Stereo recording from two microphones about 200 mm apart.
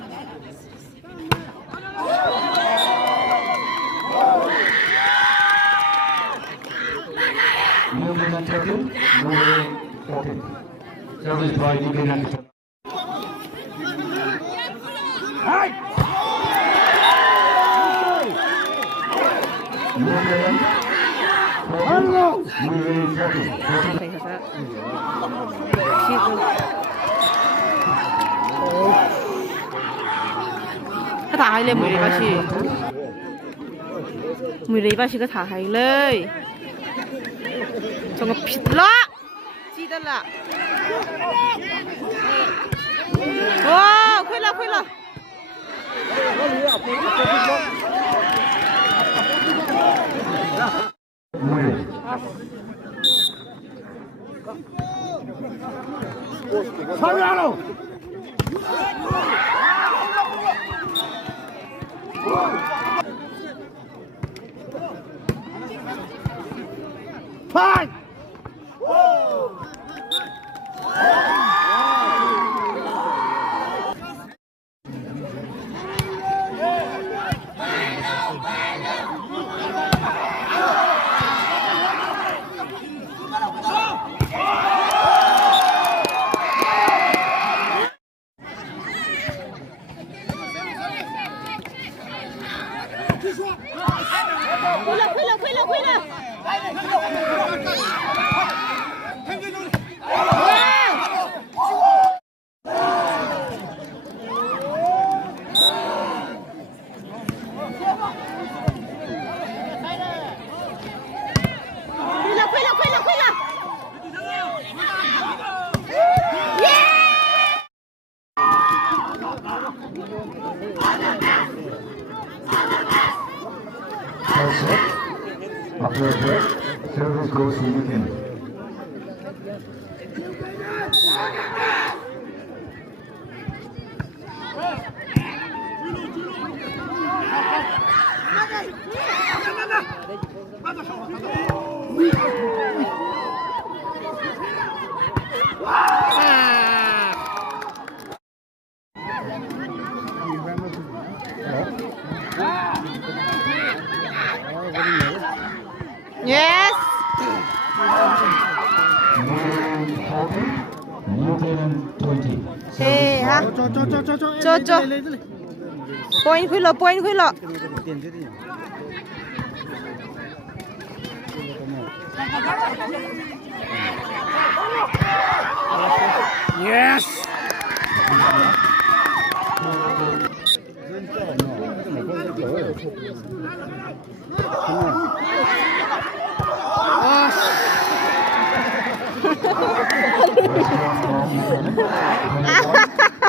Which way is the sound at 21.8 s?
5° right (ahead or behind).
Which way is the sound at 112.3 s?
60° right (ahead or behind).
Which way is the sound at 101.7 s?
Centre (ahead or behind).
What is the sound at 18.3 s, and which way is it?
Run, 60° left (ahead or behind).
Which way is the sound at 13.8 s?
65° left (ahead or behind).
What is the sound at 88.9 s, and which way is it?
Children playing, 50° left (ahead or behind).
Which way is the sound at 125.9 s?
80° left.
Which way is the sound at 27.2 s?
40° left (ahead or behind).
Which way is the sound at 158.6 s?
55° left (ahead or behind).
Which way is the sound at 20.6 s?
45° left (ahead or behind).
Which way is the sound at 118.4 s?
25° left (ahead or behind).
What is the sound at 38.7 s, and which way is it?
Speech, centre (ahead or behind).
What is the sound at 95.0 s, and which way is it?
Chatter, 60° right (ahead or behind).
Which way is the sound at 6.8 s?
55° left (ahead or behind).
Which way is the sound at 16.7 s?
45° left (ahead or behind).